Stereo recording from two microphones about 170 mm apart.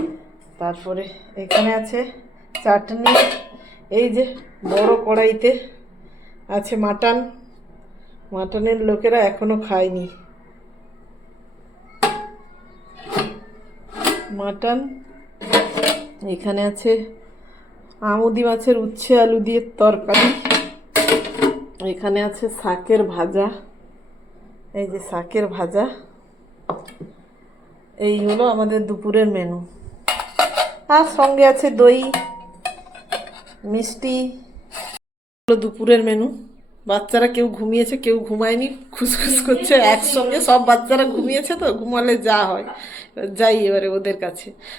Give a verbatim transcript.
তারপরে এখানে আছে চাটনি, এই যে বড় কড়াইতে আছে মাটন, মাটনের লোকেরা এখনো খায়নি, মাটন। এখানে আছে আমুদি মাছের উচ্ছে আলু দিয়ে তরকারি, এখানে আছে শাকের ভাজা, এই যে শাকের ভাজা। এই হলো আমাদের দুপুরের মেনু। আর সঙ্গে আছে দই মিষ্টি। হলো দুপুরের মেনু। বাচ্চারা কেউ ঘুমিয়েছে কেউ ঘুমায়নি, খুসখুস করছে একসঙ্গে। সব বাচ্চারা ঘুমিয়েছে তো, ঘুমালে যা হয় যাই এবারে ওদের কাছে।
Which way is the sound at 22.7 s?
5° left (ahead or behind).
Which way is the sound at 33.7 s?
20° right (ahead or behind).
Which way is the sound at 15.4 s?
15° left (ahead or behind).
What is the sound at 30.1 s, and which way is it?
Dishes, centre (ahead or behind).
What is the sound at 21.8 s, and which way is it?
Speech, 10° right (ahead or behind).